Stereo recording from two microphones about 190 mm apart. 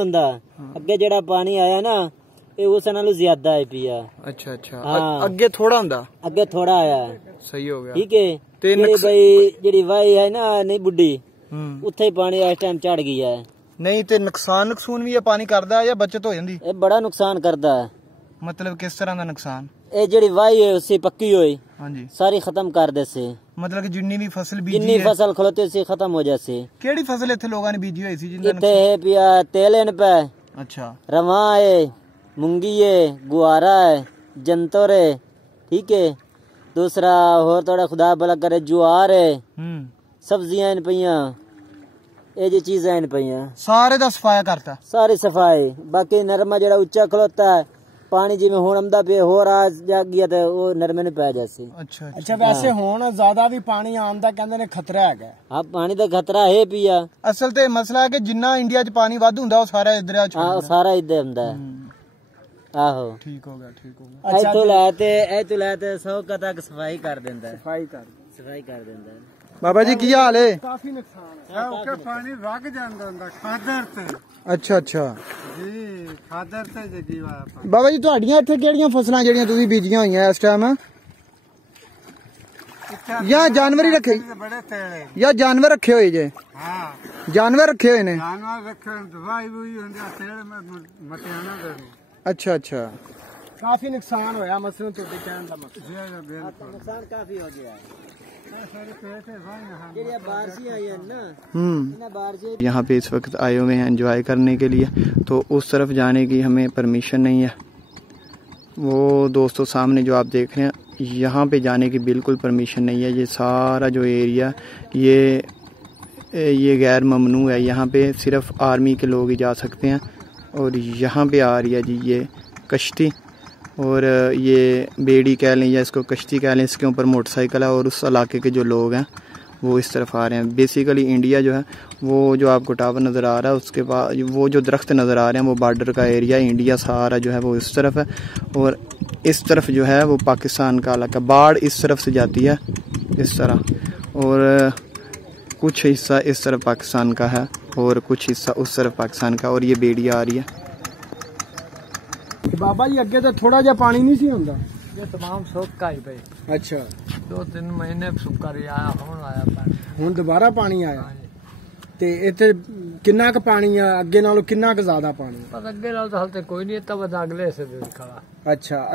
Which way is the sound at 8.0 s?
10° right (ahead or behind).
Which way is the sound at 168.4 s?
60° right (ahead or behind).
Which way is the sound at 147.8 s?
Centre (ahead or behind).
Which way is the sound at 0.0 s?
15° right (ahead or behind).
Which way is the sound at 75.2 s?
Centre (ahead or behind).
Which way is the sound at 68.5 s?
45° left (ahead or behind).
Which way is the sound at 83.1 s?
10° right (ahead or behind).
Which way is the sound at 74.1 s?
20° right (ahead or behind).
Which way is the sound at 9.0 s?
10° right (ahead or behind).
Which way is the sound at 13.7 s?
20° left (ahead or behind).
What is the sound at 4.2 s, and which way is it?
Speech, 10° left (ahead or behind).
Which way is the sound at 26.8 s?
15° left (ahead or behind).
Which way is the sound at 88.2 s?
Centre (ahead or behind).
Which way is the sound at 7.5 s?
10° left (ahead or behind).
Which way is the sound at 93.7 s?
50° right (ahead or behind).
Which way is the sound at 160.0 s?
50° right (ahead or behind).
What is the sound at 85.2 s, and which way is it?
A man's voice, 10° right (ahead or behind).